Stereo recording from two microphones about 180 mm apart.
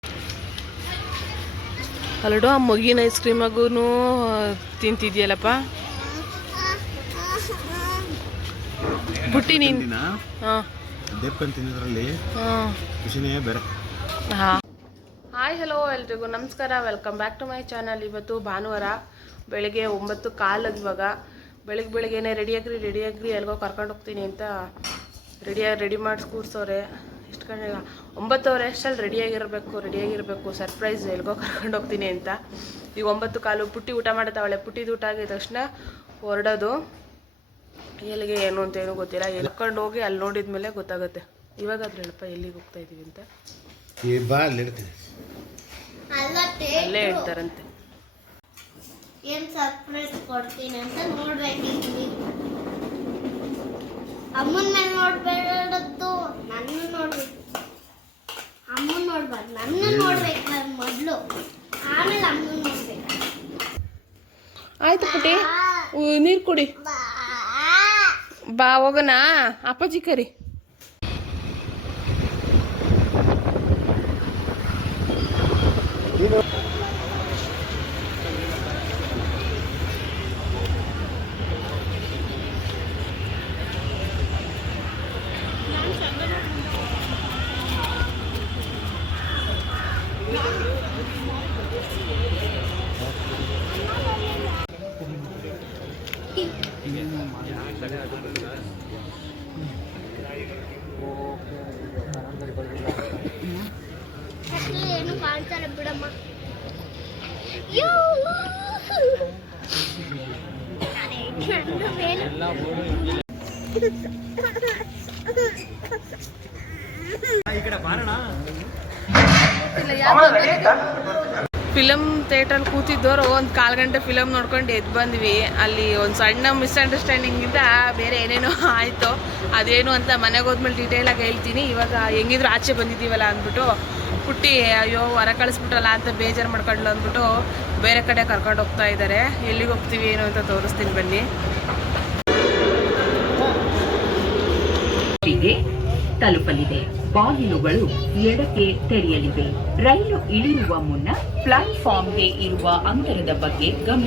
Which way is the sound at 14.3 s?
Centre (ahead or behind).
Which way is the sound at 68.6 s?
20° right (ahead or behind).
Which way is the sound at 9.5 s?
5° right (ahead or behind).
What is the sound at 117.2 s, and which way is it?
Speech, 20° left (ahead or behind).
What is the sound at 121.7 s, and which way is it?
Speech, centre (ahead or behind).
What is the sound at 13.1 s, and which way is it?
Speech, 40° right (ahead or behind).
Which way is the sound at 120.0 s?
Centre (ahead or behind).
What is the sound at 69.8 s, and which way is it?
A woman's voice, 50° right (ahead or behind).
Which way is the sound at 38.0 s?
10° right (ahead or behind).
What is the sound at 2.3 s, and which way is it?
Speech, 5° right (ahead or behind).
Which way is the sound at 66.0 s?
45° right (ahead or behind).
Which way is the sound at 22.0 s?
5° right (ahead or behind).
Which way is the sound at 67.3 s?
Centre (ahead or behind).